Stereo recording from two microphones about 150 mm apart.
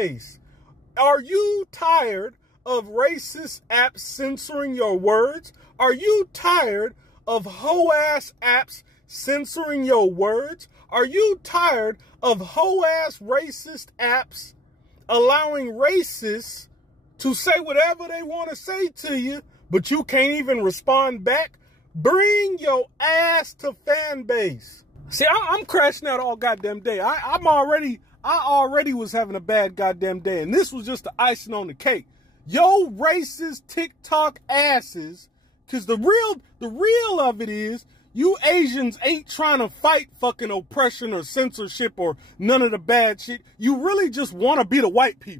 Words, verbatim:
Are you tired of racist apps censoring your words? Are you tired of hoe-ass apps censoring your words? Are you tired of hoe-ass racist apps allowing racists to say whatever they want to say to you, but you can't even respond back? Bring your ass to fan base. See, I, I'm crashing out all goddamn day. I, I'm already, I already was having a bad goddamn day, and this was just the icing on the cake. Yo, racist TikTok asses, because the real, the real of it is, you Asians ain't trying to fight fucking oppression or censorship or none of the bad shit. You really just want to be the white people.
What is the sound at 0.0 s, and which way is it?
Speech, 20° left (ahead or behind).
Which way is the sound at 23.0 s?
20° left (ahead or behind).